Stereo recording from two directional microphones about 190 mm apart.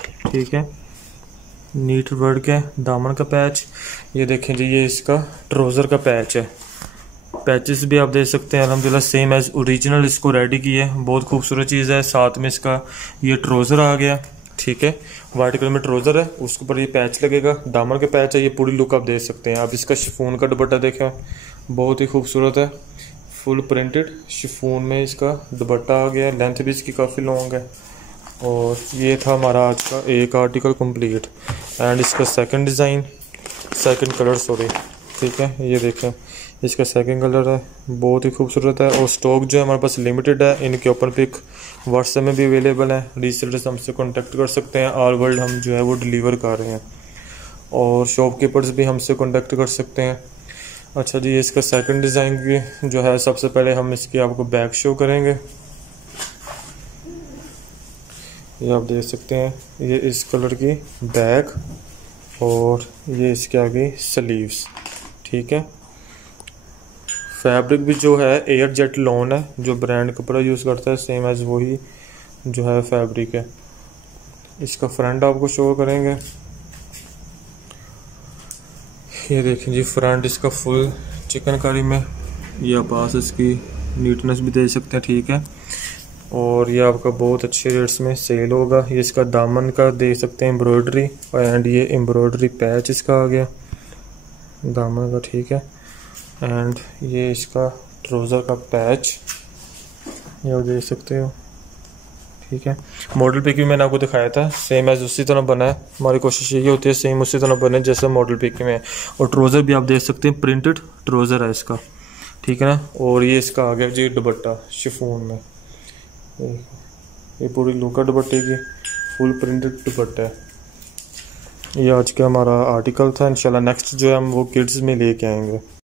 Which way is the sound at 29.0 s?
10° right (ahead or behind).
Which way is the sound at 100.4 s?
5° right (ahead or behind).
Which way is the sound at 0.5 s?
5° right (ahead or behind).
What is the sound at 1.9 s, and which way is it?
Speech, 10° right (ahead or behind).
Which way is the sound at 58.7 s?
15° right (ahead or behind).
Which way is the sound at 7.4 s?
10° right (ahead or behind).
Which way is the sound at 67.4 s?
10° right (ahead or behind).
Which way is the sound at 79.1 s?
15° right (ahead or behind).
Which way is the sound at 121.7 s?
15° right (ahead or behind).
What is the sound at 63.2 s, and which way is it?
Speech, 10° right (ahead or behind).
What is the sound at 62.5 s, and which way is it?
Speech, 20° right (ahead or behind).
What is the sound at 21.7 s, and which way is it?
Speech, 20° right (ahead or behind).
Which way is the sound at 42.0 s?
5° right (ahead or behind).